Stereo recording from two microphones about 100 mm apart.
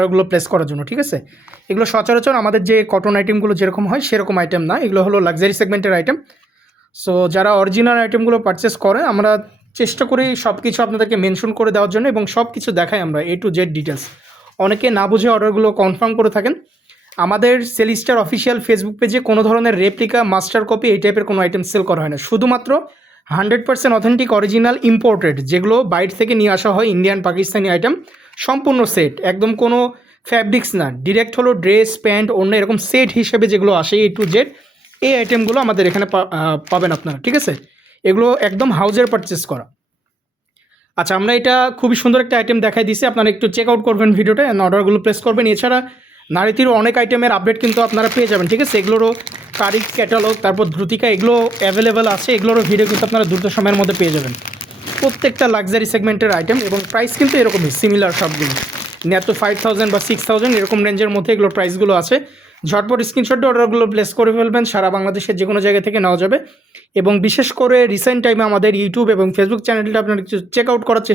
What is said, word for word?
এগুলো প্লেস করার জন্য, ঠিক আছে। এগুলো সচরাচর আমাদের যে কটন আইটেমগুলো যেরকম হয় সেরকম আইটেম না, এগুলো হলো লাক্সারি সেগমেন্টের আইটেম। সো যারা অরিজিনাল আইটেমগুলো পারচেস করে আমরা চেষ্টা করি সব কিছু আপনাদেরকে মেনশন করে দেওয়ার জন্য এবং সব কিছু দেখাই আমরা এ টু জেড ডিটেলস। অনেকে না বুঝে অর্ডারগুলো কনফার্ম করে থাকেন। আমাদের সেলিস্টার অফিসিয়াল ফেসবুক পেজে কোনো ধরনের রেপ্লিকা, মাস্টার কপি এই টাইপের কোনো আইটেম সেল করা হয় না। শুধুমাত্র hundred percent authentic original imported যেগুলো বাইরে থেকে নিয়ে আসা হয়, ইন্ডিয়ান পাকিস্তানি আইটেম, সম্পূর্ণ সেট, একদম কোনো ফ্যাব্রিক্স না, ডিরেক্ট হলো ড্রেস, প্যান্ট, অন্য এরকম সেট হিসেবে যেগুলো আসে এ টু জেড, এই আইটেমগুলো আমাদের এখানে পাবেন আপনারা, ঠিক আছে। এগুলো একদম হাউজের পারচেস করা। আচ্ছা, আমরা এটা খুবই সুন্দর একটা আইটেম দেখাই দিয়েছি, আপনারা একটু চেক আউট করবেন ভিডিওটা, অর্ডারগুলো প্লেস করবেন। এছাড়া নারীতিরও অনেক আইটেমের আপডেট কিন্তু আপনারা পেয়ে যাবেন, ঠিক আছে। এগুলোরও কারিক, ক্যাটালগ, তারপর দ্রুতিকা, এগুলো অ্যাভেলেবেল আছে। এগুলোরও ভিডিও কিন্তু আপনারা দ্রুত সময়ের মধ্যে পেয়ে যাবেন। প্রত্যেকটা লাক্সারি সেগমেন্টের আইটেম এবং প্রাইস কিন্তু এরকমই সিমিলার সবগুলো, নেট তো ফাইভ থাউজেন্ড বা সিক্স থাউজেন্ড এরকম রেঞ্জের মধ্যে এগুলোর প্রাইসগুলো আছে। ঝটপট স্ক্রিনশট অর্ডারগুলো প্লেস করে ফেলবেন, সারা বাংলাদেশের যে কোনো জায়গা থেকে নেওয়া যাবে। এবং বিশেষ করে রিসেন্ট টাইমে আমাদের ইউটিউব এবং ফেসবুক চ্যানেলটা আপনারা কিছু চেক আউট করার চেষ্টা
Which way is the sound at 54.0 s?
20° right (ahead or behind).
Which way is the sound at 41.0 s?
10° right (ahead or behind).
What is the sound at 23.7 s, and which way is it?
Speech, 15° right (ahead or behind).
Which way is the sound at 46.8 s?
20° right (ahead or behind).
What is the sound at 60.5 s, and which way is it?
Speech, 25° right (ahead or behind).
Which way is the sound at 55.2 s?
10° right (ahead or behind).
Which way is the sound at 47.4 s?
15° right (ahead or behind).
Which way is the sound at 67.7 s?
20° right (ahead or behind).